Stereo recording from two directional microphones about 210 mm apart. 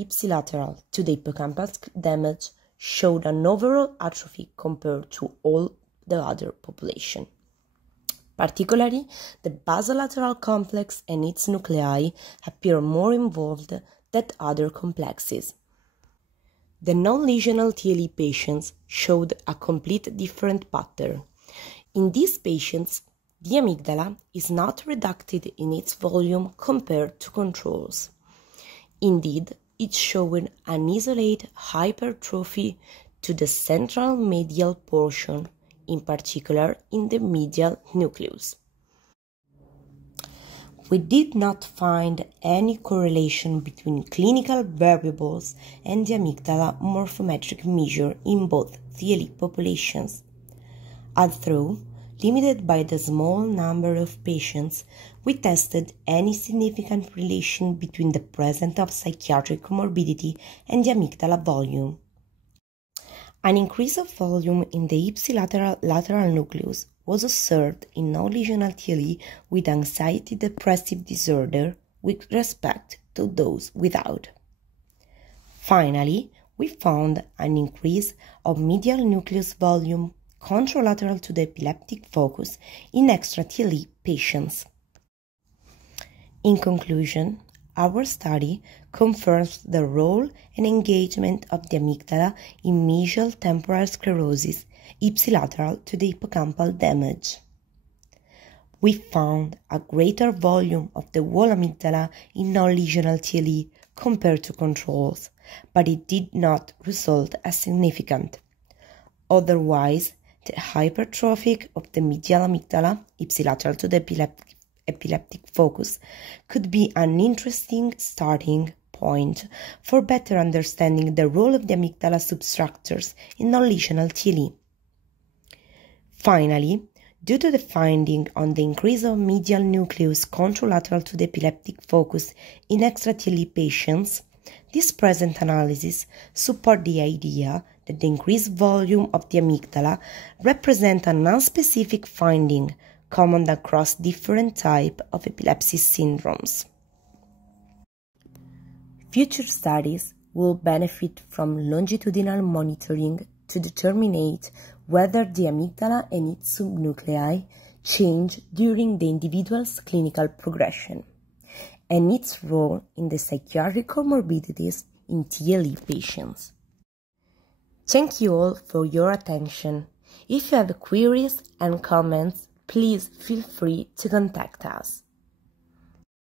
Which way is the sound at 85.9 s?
35° right (ahead or behind).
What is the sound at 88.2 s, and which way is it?
Speech, 40° right (ahead or behind).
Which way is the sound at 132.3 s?
40° right (ahead or behind).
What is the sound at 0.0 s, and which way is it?
Speech, 20° right (ahead or behind).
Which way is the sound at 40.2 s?
25° right (ahead or behind).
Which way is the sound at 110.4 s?
40° right (ahead or behind).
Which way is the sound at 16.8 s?
30° right (ahead or behind).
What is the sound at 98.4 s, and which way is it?
Speech, 35° right (ahead or behind).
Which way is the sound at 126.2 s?
40° right (ahead or behind).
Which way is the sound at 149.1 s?
5° left (ahead or behind).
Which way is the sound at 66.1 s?
40° right (ahead or behind).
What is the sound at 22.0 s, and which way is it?
A woman's voice, 30° right (ahead or behind).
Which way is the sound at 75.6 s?
35° right (ahead or behind).